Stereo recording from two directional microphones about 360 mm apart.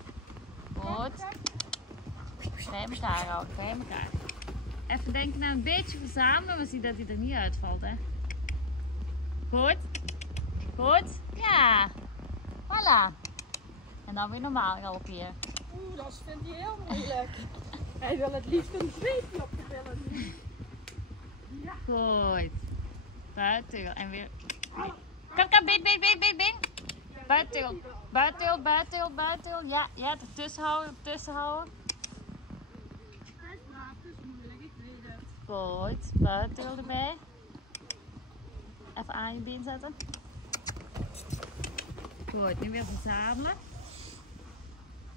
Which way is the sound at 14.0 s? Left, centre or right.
Centre.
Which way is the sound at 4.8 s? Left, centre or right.
Left.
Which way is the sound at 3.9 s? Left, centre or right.
Left.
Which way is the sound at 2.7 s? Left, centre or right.
Centre.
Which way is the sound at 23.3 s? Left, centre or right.
Left.